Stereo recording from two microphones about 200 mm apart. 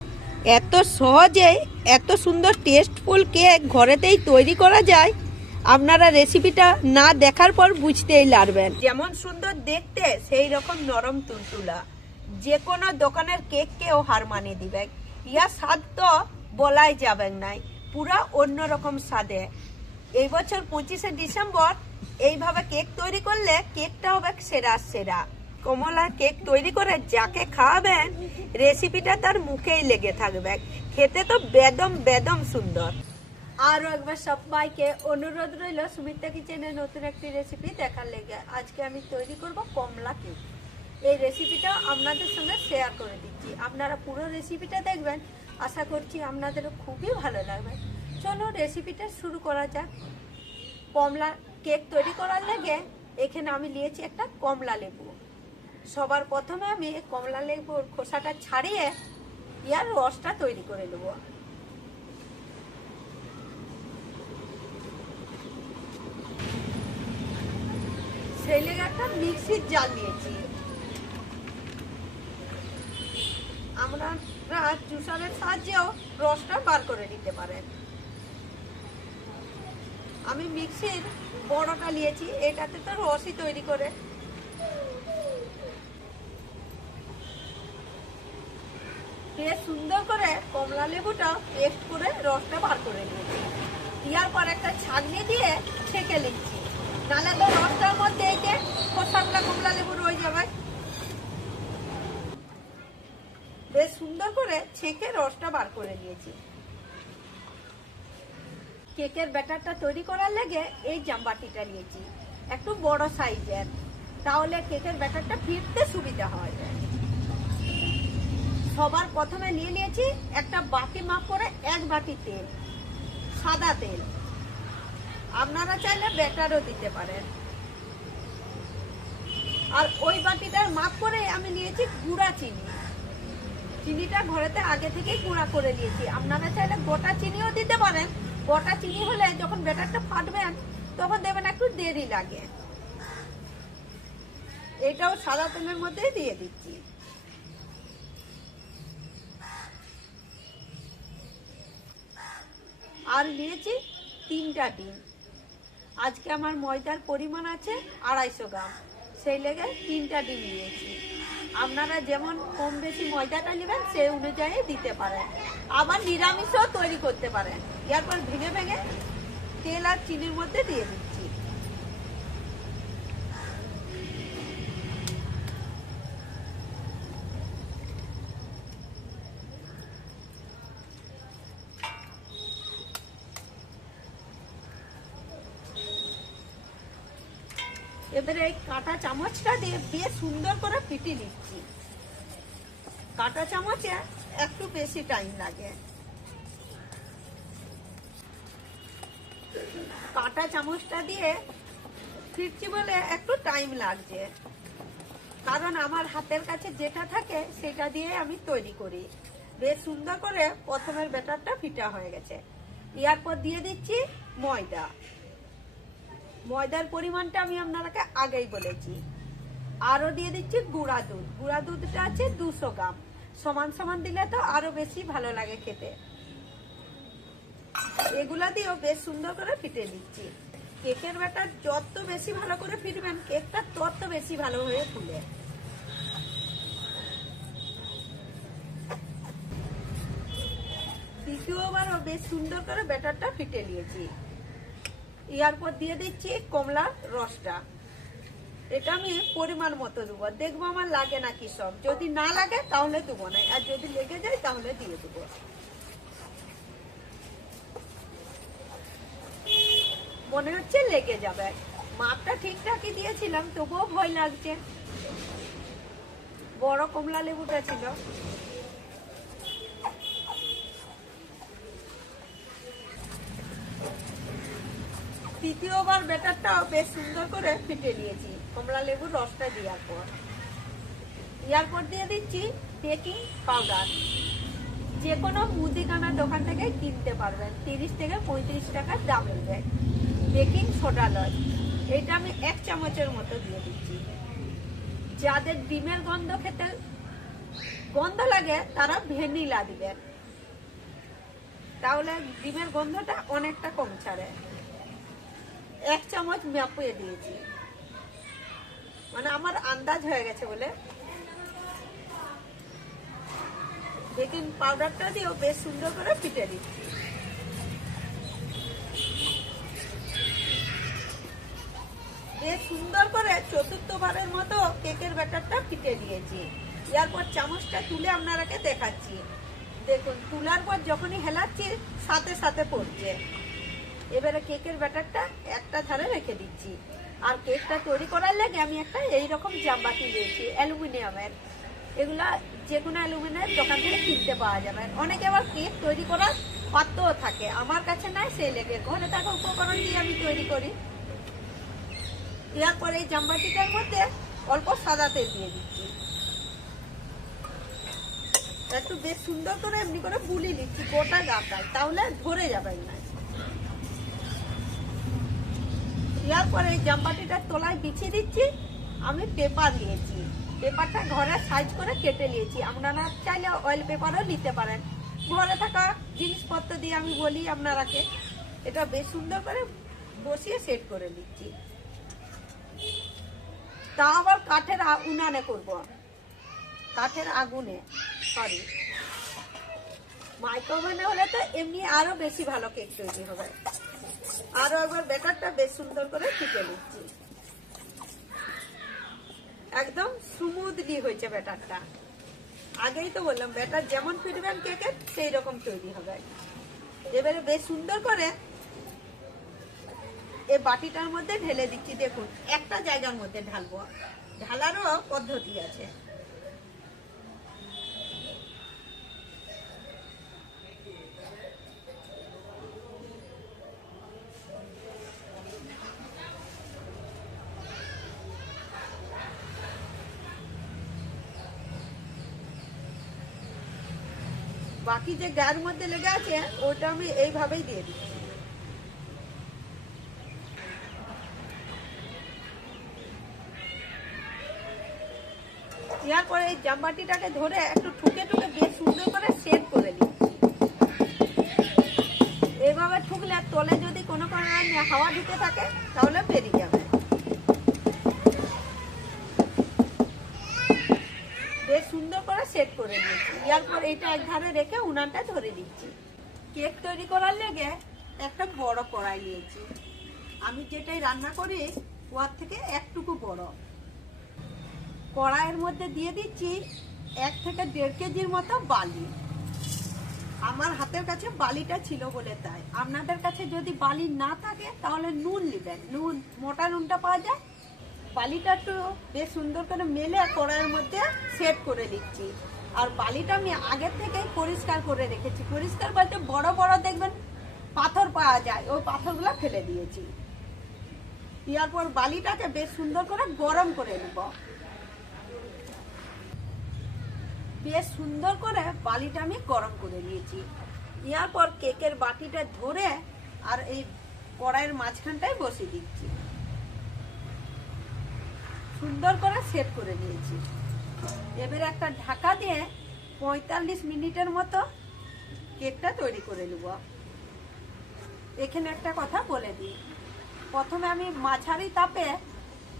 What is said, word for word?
এত সহজে এত সুন্দর টেস্টফুল কেক ঘরেতেই তৈরি করা যায়, আপনারা রেসিপিটা না দেখার পর বুঝতেই পারবেন। যেমন সুন্দর দেখতে সেই রকম নরম তুলতুলা, যে কোনো দোকানের কেককেও হার মানিয়ে দিবে। ইয়া স্বাদ তো বলাই যাবে নাই, পুরা অন্যরকম স্বাদে। এই বছর পঁচিশে ডিসেম্বর এইভাবে কেক তৈরি করলে কেকটা হবে সেরা সেরা। কমলা কেক তৈরি করে যাকে খাওয়াবেন রেসিপিটা তার মুখেই লেগে থাকবে, খেতে তো বেদম বেদম সুন্দর। আরও একবার সবাইকে অনুরোধ রইল সুমিতা কিচেনে নতুন একটি রেসিপি দেখার লেগে। আজকে আমি তৈরি করব কমলা কেক। এই রেসিপিটা আপনাদের সঙ্গে শেয়ার করে দিচ্ছি, আপনারা পুরো রেসিপিটা দেখবেন, আশা করছি আপনাদেরও খুবই ভালো লাগবে। চলো রেসিপিটা শুরু করা যাক। কমলা কেক তৈরি করার লেগে এখানে আমি নিয়েছি একটা কমলা লেবু। সবার প্রথমে আমি কমলা লেবুর খোসাটা ছাড়িয়ে ইয়ার রসটা তৈরি করে নেব। সেই লেগে একটা মিক্সির জার নিয়েছি। আমরা জুসারের সাহায্যেও রসটা বার করে নিতে পারেন। আমি মিক্সির বড়টা নিয়েছি, এটাতে তো রসই তৈরি করে। বেশ সুন্দর করে কমলা লেবুটা পেস্ট করে রসটা বার করে নিয়েছি। দেওয়ার পর একটা ছাঁকনি দিয়ে ছেঁকে নিচ্ছি, নাহলে তো রসটার মধ্যে এই যে খোসাগুলা কমলা লেবু রয়ে যাবে। বেশ সুন্দর করে ছেঁকে রসটা বার করে নিয়েছি। কেকের ব্যাটারটা তৈরি করার লেগে এই জামবাটিটা নিয়েছি, একটু বড় সাইজের, তাহলে কেকের ব্যাটারটা ফিরতে সুবিধা হয়। সবার প্রথমে নিয়ে নিয়েছি একটা বাটি মাপ করে এক বাটি তেল, সাদা তেল। আপনারা চাইলে ব্যাটারও দিতে পারেন। আর ওই বাটিটার মাপ করে আমি নিয়েছি গুঁড়া চিনি। চিনিটা ঘরেতে আগে থেকেই গুঁড়া করে নিয়েছি। আপনারা চাইলে গোটা চিনিও দিতে পারেন। গোটা চিনি হলে যখন ব্যাটারটা ফাটবেন তখন দেবেন একটু দেরি লাগে। এটাও সাদা তেলের মধ্যে দিয়ে দিচ্ছি। আর নিয়েছি তিনটা ডিম। আজকে আমার ময়দার পরিমাণ আছে আড়াইশো গ্রাম, সেই লেগে তিনটা ডিম নিয়েছি। আপনারা যেমন কম বেশি ময়দাটা নেবেন সেই অনুযায়ী দিতে পারেন, আবার নিরামিষও তৈরি করতে পারেন। এরপর ভেঙে ভেঙে তেল আর চিনির মধ্যে দিয়ে দিচ্ছি। এবারে এই কাঁটা চামচটা দিয়ে দিয়ে সুন্দর করে ফিটিয়ে নিচ্ছি। কাঁটা চামচে একটু বেশি টাইম লাগে। কাঁটা চামচটা দিয়ে ফিরছি বলে একটু টাইম লাগছে, কারণ আমার হাতের কাছে যেটা থাকে সেটা দিয়ে আমি তৈরি করি। বেশ সুন্দর করে প্রথমের ব্যাটারটা ফিটা হয়ে গেছে। এরপর দিয়ে দিচ্ছি ময়দা। ময়দার পরিমাণটা আমি আপনাকে আগেই বলেছি। আরো দিয়ে দিচ্ছি গুঁড়া দুধ। গুঁড়া দুধটা আছে দুশো গ্রাম। সমান সমান দিলে তো আরো বেশি ভালো লাগে খেতে। এগুলা দিয়েও বেশ সুন্দর করে ফিটে দিচ্ছি। কেকের ব্যাটার যত বেশি ভালো করে ফিটবেন কেকটা তত বেশি ভালো হয়ে ফুলে। দ্বিতীয়বারও বেশ সুন্দর করে ব্যাটারটা ফিটে নিয়েছি। এরপর দিয়ে দিচ্ছি কমলার রসটা। এটা আমি পরিমাণ মতো দেবো, দেখবো আমার লাগে নাকি সব। যদি না লাগে তাহলে দেবো না, আর যদি লেগে যায় তাহলে দিয়ে দেবো। মনে হচ্ছে লেগে যাবে, মাপটা ঠিকঠাকই দিয়েছিলাম তবুও ভয় লাগছে। বড় কমলা লেবুটা ছিল। তৃতীয়বার ব্যাটারটাও বেশ সুন্দর করে ফেটে নিয়েছি কমলা লেবুর রসটা দেওয়ার পর। দেওয়ার পর দিয়ে দিচ্ছি বেকিং পাউডার। যে কোনো মুদিখানার দোকান থেকে কিনতে পারবেন, তিরিশ থেকে পঁয়ত্রিশ টাকার দামের ব্যাগ। বেকিং সোডা লয়, এটা আমি এক চামচের মতো দিয়ে দিচ্ছি। যাদের ডিমের গন্ধ খেতে গন্ধ লাগে তারা ভ্যানিলা দিবেন, তাহলে ডিমের গন্ধটা অনেকটা কম ছাড়ে। এক চামচ মাপিয়ে দিয়েছি, মানে আমার আন্দাজ হয়ে গেছে বলে। বেকিং পাউডারটা দিয়েও বেশ সুন্দর করে ফেটে দিচ্ছি। বেশ সুন্দর করে চতুর্থবারের মতো কেকের ব্যাটারটা ফেটে দিয়েছি। এরপর চামচটা তুলে আপনারাকে দেখাচ্ছি। দেখুন, তোলার পর যখনই হেলাচ্ছি সাথে সাথে পড়ছে। এবারে কেকের ব্যাটারটা একটা ধারে রেখে দিচ্ছি। আর কেকটা তৈরি করার লাগে আমি একটা এইরকম জামবাতি নিয়েছি অ্যালুমিনিয়ামের। এগুলা যে কোনো অ্যালুমিনিয়ামের দোকান থেকে কিনতে পাওয়া যাবে। অনেকে আবার কেক তৈরি করার পাত্রও থাকে, আমার কাছে নাই, সেই লেগে ঘরে থাকা উপকরণ দিয়ে আমি তৈরি করি। দেওয়ার পরে এই জামবাতিটার মধ্যে অল্প সাদা তেল দিয়ে দিচ্ছি। একটু বেশ সুন্দর করে এমনি করে বুলি নিচ্ছি গোটা গাটায়, তাহলে ধরে যাবে না। দেওয়ার পরে এই জামবাতিটার তলায় বিছিয়ে দিচ্ছি। আমি পেপার নিয়েছি, পেপারটা ঘরে সাইজ করে কেটে নিয়েছি। আপনারা চাইলে অয়েল পেপারও নিতে পারেন। ঘরে থাকা জিনিসপত্র দিয়ে আমি বলি আপনারাকে, এটা বেশ সুন্দর করে বসিয়ে সেট করে নিচ্ছি। তা আবার কাঠের উনানে করব, কাঠের আগুনে, সরি মাইক্রোওভেনে হলে তো এমনি আরো বেশি ভালো কেক তৈরি হবে। আরো একবার ব্যাটারটা বেশ সুন্দর করে ফেটে নিচ্ছি। একদম স্মুথলি হয়েছে ব্যাটারটা। আগেই তো বললাম ব্যাটার যেমন ফিটবেন কেকের সেই রকম তৈরি হবে। এবারে বেশ সুন্দর করে এই বাটিটার মধ্যে ঢেলে দিচ্ছি। দেখুন, একটা জায়গার মধ্যে ঢালবো, ঢালারও পদ্ধতি আছে। বাকি যে গায়ের মধ্যে লেগে আছে ওটা আমি এইভাবেই দিয়ে দিচ্ছি। দেওয়ার পরে এই জামবাটিটাকে ধরে একটু ঠুকে ঠুকে বেশ সুন্দর করে সেট করে দিচ্ছি। এইভাবে ঠুকলে তলে যদি কোনো কারণে হাওয়া ঢুকে থাকে তাহলে বেরিয়ে যাবে। বেশ সুন্দর করে সেট করে দিচ্ছি। এরপর এটা এক ধারে রেখে উনানটা ধরে দিচ্ছি। কেক তৈরি করার লেগে একটা বড় কড়াই নিয়েছি। আমি যেটাই রান্না করি ওর থেকে একটুকু বড়। কড়াইয়ের মধ্যে দিয়ে দিচ্ছি এক থেকে দেড় কেজির মতো বালি। আমার হাতের কাছে বালিটা ছিল বলে তাই। আপনাদের কাছে যদি বালি না থাকে তাহলে নুন নেবেন, নুন মোটা নুনটা পাওয়া যায়। বালিটা একটু বেশ সুন্দর করে মেলে কড়াইয়ের মধ্যে সেট করে দিচ্ছি। আর বালিটা আমি আগের থেকেই পরিষ্কার করে রেখেছি। পরিষ্কার বলতে বড় বড় দেখবেন পাথর পাওয়া যায়, ওই পাথরগুলো ফেলে দিয়েছি। দেওয়ার পর বালিটাকে বেশ সুন্দর করে গরম করে নেব। বেশ সুন্দর করে বালিটা আমি গরম করে নিয়েছি। দেওয়ার পর কেকের বাটিটা ধরে আর এই কড়াইয়ের মাঝখানটায় বসিয়ে দিচ্ছি। সুন্দর করে সেট করে নিয়েছি। এবারে একটা ঢাকা দিয়ে পঁয়তাল্লিশ মিনিটের মতো কেকটা তৈরি করে নেব। এখানে একটা কথা বলে দিই, প্রথমে আমি মাঝারি তাপে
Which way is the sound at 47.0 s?
Centre (ahead or behind).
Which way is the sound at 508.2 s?
5° right (ahead or behind).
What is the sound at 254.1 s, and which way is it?
A woman's voice, 10° right (ahead or behind).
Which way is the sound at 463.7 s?
5° right (ahead or behind).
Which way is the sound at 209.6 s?
10° right (ahead or behind).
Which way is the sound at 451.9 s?
5° right (ahead or behind).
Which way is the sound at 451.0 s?
25° right (ahead or behind).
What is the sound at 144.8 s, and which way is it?
A woman's voice, 10° right (ahead or behind).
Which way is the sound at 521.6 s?
5° right (ahead or behind).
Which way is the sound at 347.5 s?
5° right (ahead or behind).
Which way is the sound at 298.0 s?
10° right (ahead or behind).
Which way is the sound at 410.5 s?
5° right (ahead or behind).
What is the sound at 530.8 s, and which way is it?
A woman's voice, 10° right (ahead or behind).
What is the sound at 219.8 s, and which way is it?
A woman's voice, 5° right (ahead or behind).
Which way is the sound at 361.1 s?
10° right (ahead or behind).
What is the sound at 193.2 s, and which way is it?
A woman's voice, 10° right (ahead or behind).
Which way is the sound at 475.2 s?
10° right (ahead or behind).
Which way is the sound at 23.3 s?
10° left (ahead or behind).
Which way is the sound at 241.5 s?
10° right (ahead or behind).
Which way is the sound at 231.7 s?
10° right (ahead or behind).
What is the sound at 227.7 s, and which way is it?
A woman's voice, 10° right (ahead or behind).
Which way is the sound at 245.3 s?
10° right (ahead or behind).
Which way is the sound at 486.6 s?
5° right (ahead or behind).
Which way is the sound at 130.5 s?
10° right (ahead or behind).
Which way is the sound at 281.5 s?
10° right (ahead or behind).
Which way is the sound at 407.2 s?
10° right (ahead or behind).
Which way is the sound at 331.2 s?
10° right (ahead or behind).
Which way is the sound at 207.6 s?
10° right (ahead or behind).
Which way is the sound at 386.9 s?
10° right (ahead or behind).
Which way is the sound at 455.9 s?
5° right (ahead or behind).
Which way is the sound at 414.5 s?
10° right (ahead or behind).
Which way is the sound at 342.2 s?
5° right (ahead or behind).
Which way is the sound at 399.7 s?
10° right (ahead or behind).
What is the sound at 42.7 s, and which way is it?
A woman's voice, centre (ahead or behind).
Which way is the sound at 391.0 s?
10° right (ahead or behind).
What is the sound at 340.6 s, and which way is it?
A woman's voice, 5° right (ahead or behind).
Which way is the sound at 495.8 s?
10° right (ahead or behind).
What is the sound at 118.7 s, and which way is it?
Speech, 5° right (ahead or behind).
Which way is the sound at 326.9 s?
10° right (ahead or behind).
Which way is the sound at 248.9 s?
10° right (ahead or behind).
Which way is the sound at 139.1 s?
10° right (ahead or behind).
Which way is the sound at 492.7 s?
10° right (ahead or behind).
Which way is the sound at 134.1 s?
10° right (ahead or behind).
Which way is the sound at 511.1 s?
10° right (ahead or behind).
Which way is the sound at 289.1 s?
10° right (ahead or behind).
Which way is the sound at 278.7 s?
10° right (ahead or behind).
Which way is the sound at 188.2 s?
5° right (ahead or behind).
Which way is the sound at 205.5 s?
10° right (ahead or behind).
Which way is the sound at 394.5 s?
10° right (ahead or behind).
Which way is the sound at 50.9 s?
Centre (ahead or behind).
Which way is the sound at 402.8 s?
10° right (ahead or behind).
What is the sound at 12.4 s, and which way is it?
A woman's voice, 10° left (ahead or behind).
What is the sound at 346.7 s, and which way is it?
A woman's voice, 5° right (ahead or behind).